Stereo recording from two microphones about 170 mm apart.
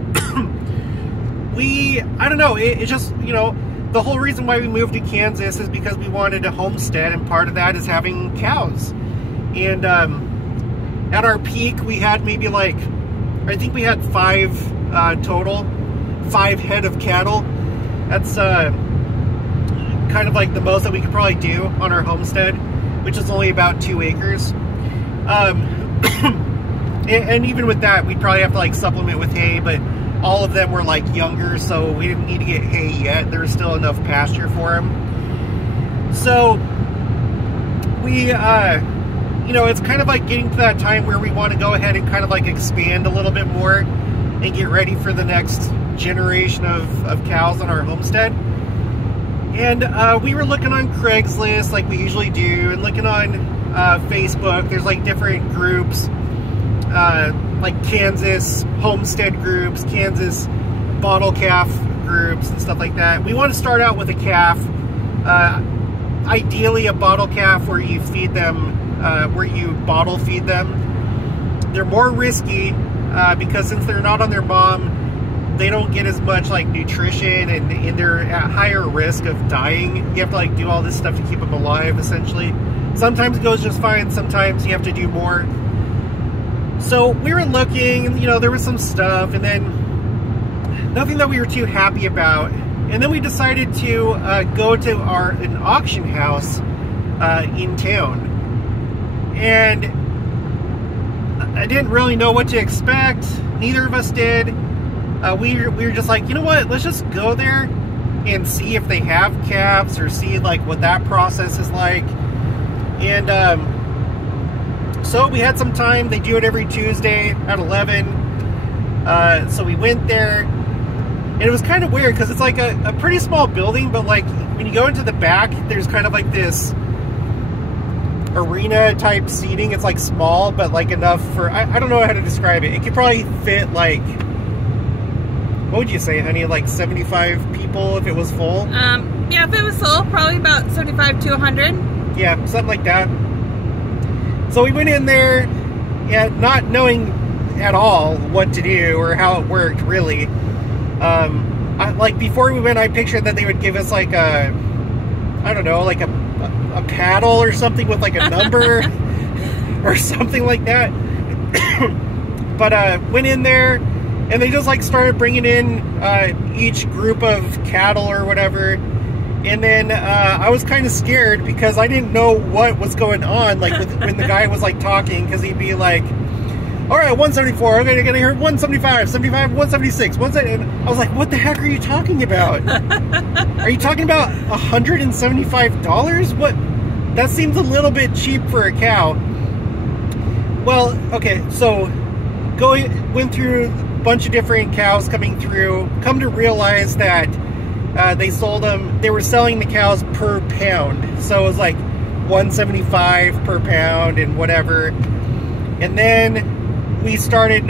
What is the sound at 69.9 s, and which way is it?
Speech, 10° right (ahead or behind).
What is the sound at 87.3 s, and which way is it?
Speech, 10° right (ahead or behind).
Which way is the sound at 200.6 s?
15° right (ahead or behind).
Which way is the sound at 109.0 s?
10° right (ahead or behind).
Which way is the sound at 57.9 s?
10° right (ahead or behind).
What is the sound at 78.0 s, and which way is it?
Speech, 15° right (ahead or behind).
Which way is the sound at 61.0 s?
15° right (ahead or behind).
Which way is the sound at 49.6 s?
10° right (ahead or behind).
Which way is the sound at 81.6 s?
10° right (ahead or behind).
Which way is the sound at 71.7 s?
10° right (ahead or behind).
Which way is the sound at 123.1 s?
10° right (ahead or behind).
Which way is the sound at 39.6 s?
10° right (ahead or behind).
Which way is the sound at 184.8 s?
10° right (ahead or behind).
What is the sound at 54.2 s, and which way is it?
Speech, 10° right (ahead or behind).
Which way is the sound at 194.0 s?
10° right (ahead or behind).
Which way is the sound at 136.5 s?
15° right (ahead or behind).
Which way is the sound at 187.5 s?
10° right (ahead or behind).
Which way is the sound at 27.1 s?
10° right (ahead or behind).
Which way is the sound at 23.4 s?
20° right (ahead or behind).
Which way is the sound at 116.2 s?
15° right (ahead or behind).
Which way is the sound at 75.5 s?
15° right (ahead or behind).